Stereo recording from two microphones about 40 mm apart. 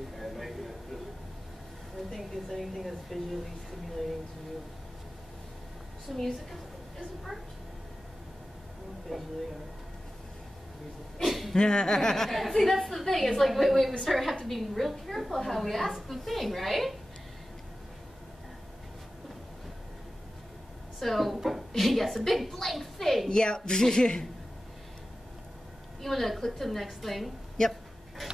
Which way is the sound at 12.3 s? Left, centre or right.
Centre.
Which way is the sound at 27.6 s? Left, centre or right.
Centre.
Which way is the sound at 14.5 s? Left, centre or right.
Centre.